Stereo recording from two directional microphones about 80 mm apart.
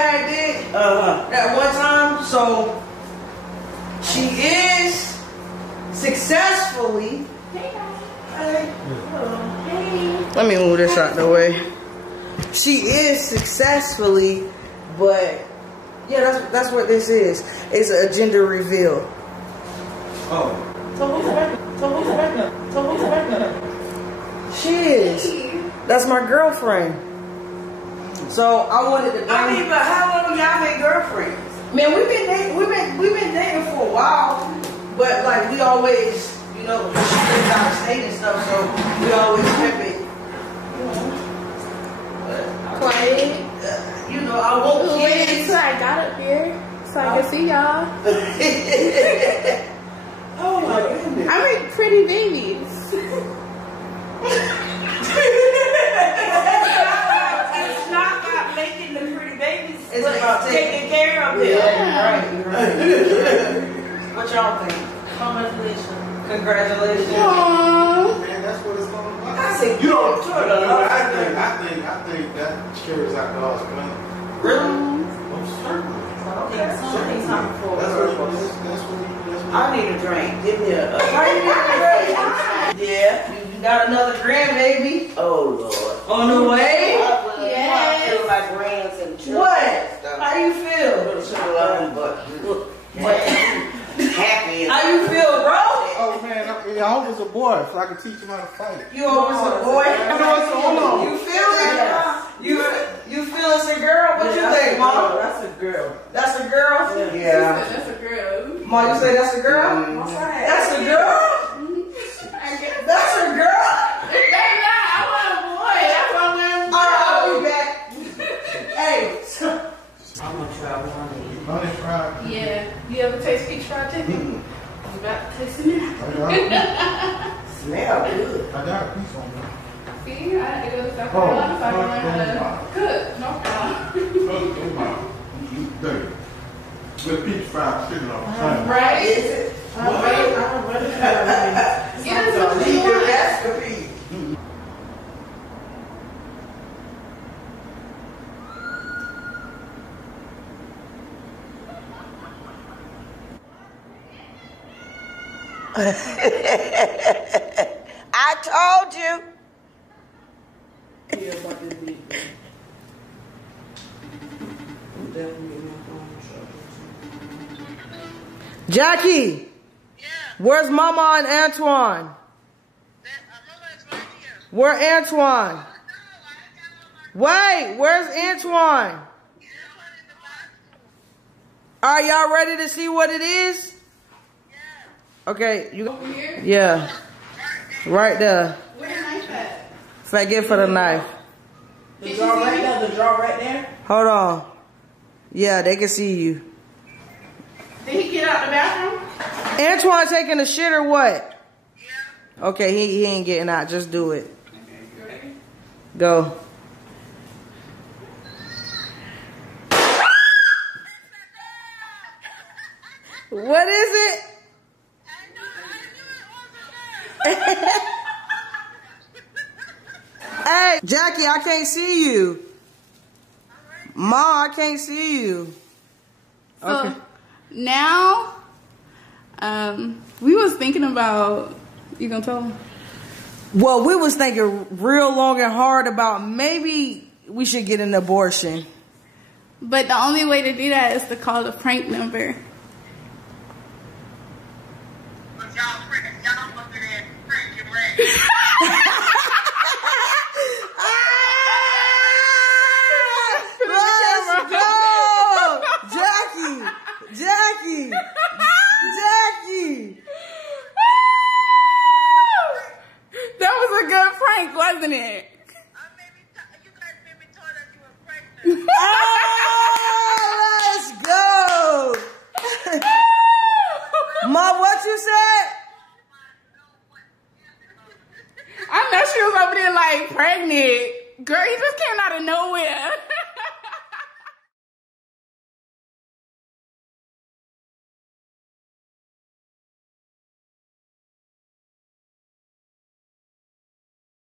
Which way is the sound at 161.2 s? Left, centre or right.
Right.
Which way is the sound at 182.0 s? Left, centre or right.
Right.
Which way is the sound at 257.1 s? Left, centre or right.
Right.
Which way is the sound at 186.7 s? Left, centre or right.
Centre.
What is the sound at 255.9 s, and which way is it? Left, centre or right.
Chuckle, right.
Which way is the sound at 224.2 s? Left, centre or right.
Right.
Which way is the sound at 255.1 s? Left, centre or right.
Right.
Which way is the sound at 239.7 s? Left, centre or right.
Centre.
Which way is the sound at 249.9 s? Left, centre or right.
Right.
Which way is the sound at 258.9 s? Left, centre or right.
Right.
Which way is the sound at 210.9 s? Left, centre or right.
Right.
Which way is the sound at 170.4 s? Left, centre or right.
Right.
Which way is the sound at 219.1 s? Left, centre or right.
Centre.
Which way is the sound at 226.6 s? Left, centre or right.
Centre.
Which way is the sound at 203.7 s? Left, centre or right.
Right.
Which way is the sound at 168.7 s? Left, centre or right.
Right.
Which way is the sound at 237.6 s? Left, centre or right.
Right.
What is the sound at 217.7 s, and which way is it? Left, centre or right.
Speech, right.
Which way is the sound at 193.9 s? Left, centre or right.
Right.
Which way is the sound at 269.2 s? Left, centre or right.
Right.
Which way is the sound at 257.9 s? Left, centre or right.
Left.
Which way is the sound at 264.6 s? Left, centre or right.
Left.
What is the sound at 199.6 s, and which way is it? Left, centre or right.
A man's voice, centre.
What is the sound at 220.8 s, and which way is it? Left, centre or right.
A woman's voice, right.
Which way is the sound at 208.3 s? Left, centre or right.
Centre.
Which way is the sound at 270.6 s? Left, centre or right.
Right.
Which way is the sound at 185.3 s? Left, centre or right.
Centre.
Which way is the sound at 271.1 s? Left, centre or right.
Right.